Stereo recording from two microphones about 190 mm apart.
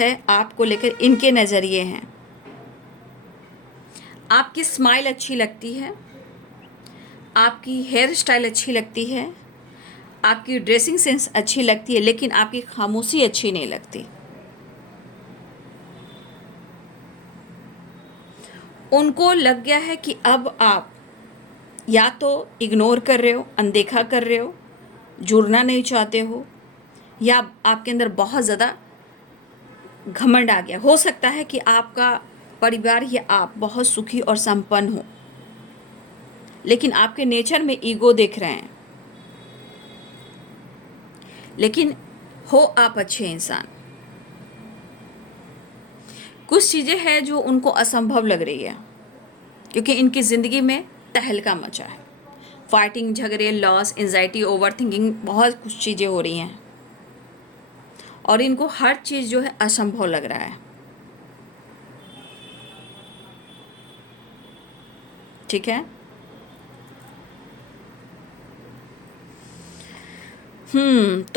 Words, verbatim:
है आपको लेकर, इनके नज़रिए हैं। आपकी स्माइल अच्छी लगती है, आपकी हेयर स्टाइल अच्छी लगती है, आपकी ड्रेसिंग सेंस अच्छी लगती है, लेकिन आपकी खामोशी अच्छी नहीं लगती। उनको लग गया है कि अब आप या तो इग्नोर कर रहे हो, अनदेखा कर रहे हो, जुड़ना नहीं चाहते हो, या आपके अंदर बहुत ज़्यादा घमंड आ गया। हो सकता है कि आपका परिवार या आप बहुत सुखी और संपन्न हो, लेकिन आपके नेचर में ईगो देख रहे हैं। लेकिन हो आप अच्छे इंसान। कुछ चीज़ें हैं जो उनको असंभव लग रही है, क्योंकि इनकी ज़िंदगी में तहलका मचा है। फाइटिंग, झगड़े, लॉस, एंजाइटी, ओवर थिंकिंग, बहुत कुछ चीज़ें हो रही हैं और इनको हर चीज़ जो है असंभव लग रहा है। ठीक है। हम्म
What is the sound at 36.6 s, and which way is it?
Speech, 45° left (ahead or behind).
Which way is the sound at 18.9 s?
55° left (ahead or behind).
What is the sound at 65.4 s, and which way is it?
Speech, 40° left (ahead or behind).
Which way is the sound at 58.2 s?
50° left (ahead or behind).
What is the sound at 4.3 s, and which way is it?
A woman's voice, 55° left (ahead or behind).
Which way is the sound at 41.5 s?
50° left (ahead or behind).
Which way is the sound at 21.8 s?
40° left (ahead or behind).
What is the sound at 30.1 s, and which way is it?
Speech, 40° left (ahead or behind).